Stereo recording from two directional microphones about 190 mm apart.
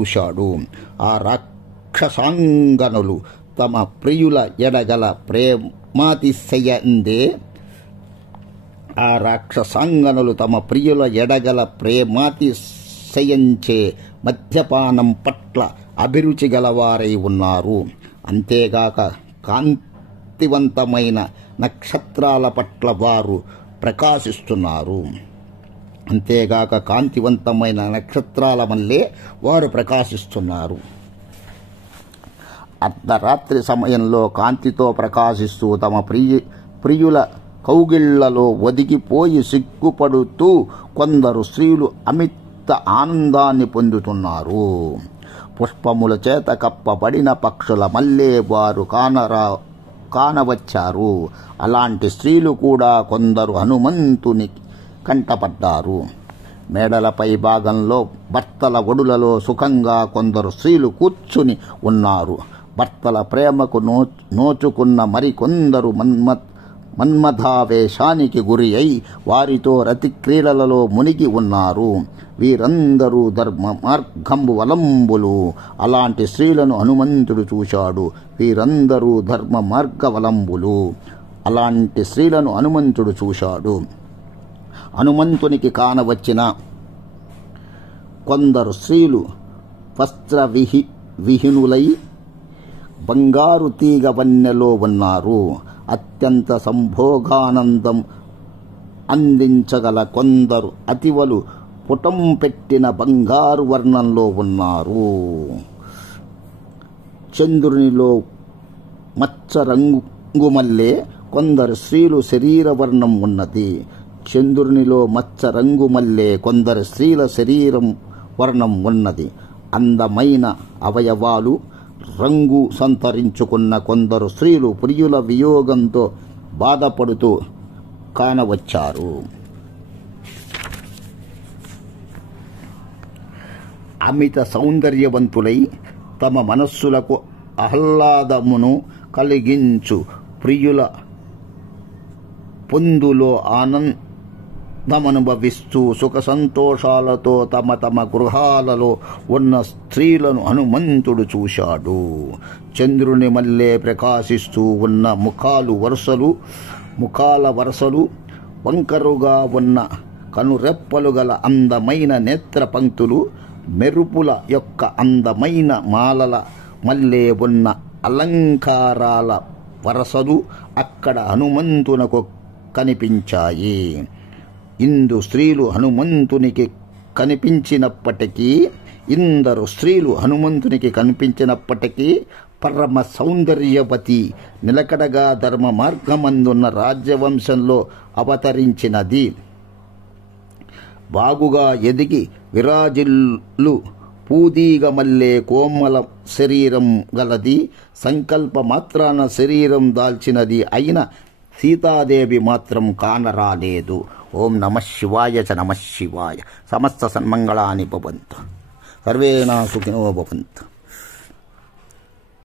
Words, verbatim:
చూశాడు. ఆ రాక్షసాంగనులు తమ ప్రియుల ఎడగల ప్రేమాతిశయందే ఆ రాక్షసాంగనులు తమ ప్రియుల ఎడగల ప్రేమాతిశయించే మద్యపానం పట్ల అభిరుచి గలవారై ఉన్నారు. అంతేగాక కాంతివంతమైన నక్షత్రాల పట్ల వారు ప్రకాశిస్తున్నారు. అంతేగాక కాంతివంతమైన నక్షత్రాల వల్లే వారు ప్రకాశిస్తున్నారు. అర్ధరాత్రి సమయంలో కాంతితో ప్రకాశిస్తూ తమ ప్రియ ప్రియుల కౌగిళ్లలో ఒదిగిపోయి సిగ్గుపడుతూ కొందరు స్త్రీలు అమిత ఆనందాన్ని పొందుతున్నారు. పుష్పముల చేత కప్పబడిన పక్షుల మల్లే వారు కానరా కానవచ్చారు. అలాంటి స్త్రీలు కూడా కొందరు హనుమంతుని కంటపడ్డారు. మేడలపై భాగంలో భర్తల ఒడులలో సుఖంగా కొందరు స్త్రీలు కూర్చుని ఉన్నారు. భర్తల ప్రేమకు నో నోచుకున్న మరికొందరు మన్మత్ మన్మథావేశానికి గురి అయి వారితో రతి క్రీడలలో మునిగి ఉన్నారు. వీరందరూ ధర్మ మార్గంబు వలంబులు. అలాంటి స్త్రీలను హనుమంతుడు చూశాడు. వీరందరూ ధర్మ మార్గవలంబులు. అలాంటి స్త్రీలను హనుమంతుడు చూశాడు. హనుమంతునికి కానవచ్చిన కొందరు స్త్రీలు వస్త్ర విహి విహీనులై బంగారు తీగ వన్నెలో ఉన్నారు. అత్యంత సంభోగానందం అందించగల కొందరు అతివలు పుటం పెట్టిన బంగారు వర్ణంలో ఉన్నారు. చంద్రునిలో మచ్చ రంగుమల్లే కొందరు స్త్రీలు శరీర వర్ణం ఉన్నది. చంద్రునిలో మచ్చ రంగుమల్లే కొందరు స్త్రీల శరీరం వర్ణం ఉన్నది. అందమైన అవయవాలు రంగు సంతరించుకున్న కొందరు స్త్రీలు ప్రియుల వియోగంతో బాధపడుతూ కానవచ్చారు. అమిత సౌందర్యవంతులై తమ మనస్సులకు ఆహ్లాదమును కలిగించు ప్రియుల పొందులో ఆనందమనుభవిస్తూ సుఖ సంతోషాలతో తమ తమ గృహాలలో ఉన్న స్త్రీలను హనుమంతుడు చూశాడు. చంద్రుని మల్లే ప్రకాశిస్తూ ఉన్న ముఖాలు వరుసలు ముఖాల వరుసలు వంకరుగా ఉన్న కనురెప్పలు గల అందమైన నేత్ర పంక్తులు మెరుపుల యొక్క అందమైన మాలల మల్లే ఉన్న అలంకారాల వరసలు అక్కడ హనుమంతునకు కనిపించాయి. ఇందు స్త్రీలు హనుమంతునికి కనిపించినప్పటికీ ఇందరు స్త్రీలు హనుమంతునికి కనిపించినప్పటికీ పరమ సౌందర్యవతి నిలకడగా ధర్మ మార్గమందున్న రాజ్యవంశంలో అవతరించినది. బాగుగా ఎదిగి విరాజిల్లు పూదీగ మల్లే కోమల శరీరం గలది. సంకల్ప మాత్రాన శరీరం దాల్చినది అయిన సీతాదేవి మాత్రం కానరాలేదు. ఓం నమః శివాయ చ నమః శివాయ. సమస్త సన్మంగళాని భవంతు. సర్వే జనా సుఖినో భవంతు.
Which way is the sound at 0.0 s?
50° right (ahead or behind).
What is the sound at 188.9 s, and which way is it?
Speech, 45° right (ahead or behind).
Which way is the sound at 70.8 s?
25° right (ahead or behind).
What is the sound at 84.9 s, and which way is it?
Speech, 30° right (ahead or behind).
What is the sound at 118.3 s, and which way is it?
A man's voice, 40° right (ahead or behind).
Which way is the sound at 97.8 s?
15° right (ahead or behind).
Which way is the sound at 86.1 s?
30° right (ahead or behind).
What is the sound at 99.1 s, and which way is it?
A man's voice, 30° right (ahead or behind).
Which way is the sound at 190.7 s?
50° right (ahead or behind).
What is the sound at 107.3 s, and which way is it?
A man's voice, 35° right (ahead or behind).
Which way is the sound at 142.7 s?
50° right (ahead or behind).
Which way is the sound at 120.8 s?
30° right (ahead or behind).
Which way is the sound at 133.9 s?
50° right (ahead or behind).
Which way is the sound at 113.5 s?
15° right (ahead or behind).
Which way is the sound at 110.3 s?
35° right (ahead or behind).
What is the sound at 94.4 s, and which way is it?
A man's voice, 40° right (ahead or behind).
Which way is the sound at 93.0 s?
40° right (ahead or behind).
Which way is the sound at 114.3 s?
35° right (ahead or behind).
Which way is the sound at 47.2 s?
25° right (ahead or behind).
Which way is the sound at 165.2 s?
45° right (ahead or behind).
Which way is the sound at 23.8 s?
50° right (ahead or behind).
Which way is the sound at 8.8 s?
50° right (ahead or behind).